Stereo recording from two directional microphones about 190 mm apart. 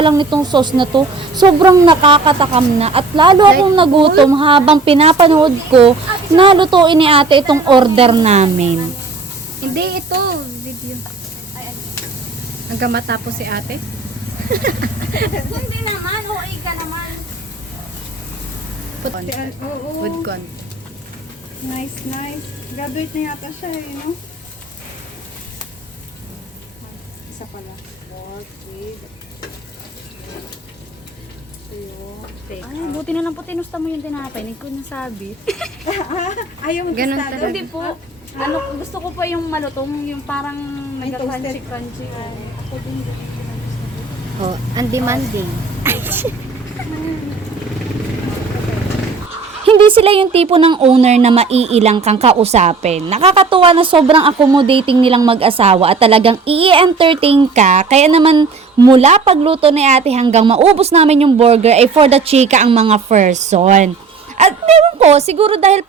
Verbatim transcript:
lang nitong sauce na to, sobrang nakakatakam na at lalo akong nagutom habang pinapanood ko na lutuin ni ate itong order namin. Hindi ito video. Hanggang matapos si ate. Hindi naman, O A ka naman. Put oh, with con. Nice, nice. Graduate na yata siya, eh, no? Isa pala. Pork with ay, buti na lang po tinusta mo yung tinapay. Hindi ko nasabi. Ayaw mo tostado? Hindi po. Ano, gusto ko po yung malutong, yung parang nag-crunchy-crunchy. Ako din din. Oh, undemanding. Hindi sila yung tipo ng owner na maiilang kang kausapin. Nakakatuwa na sobrang accommodating nilang mag-asawa at talagang i-entertain ka. Kaya naman mula pagluto ni ate hanggang maubos namin yung burger ay for the chika ang mga person. At ewan ko, siguro dahil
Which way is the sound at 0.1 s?
20° right (ahead or behind).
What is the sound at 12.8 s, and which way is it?
Speech, 60° right (ahead or behind).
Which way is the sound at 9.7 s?
55° right (ahead or behind).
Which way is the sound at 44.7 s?
15° right (ahead or behind).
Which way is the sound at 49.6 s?
25° right (ahead or behind).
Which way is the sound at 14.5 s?
50° right (ahead or behind).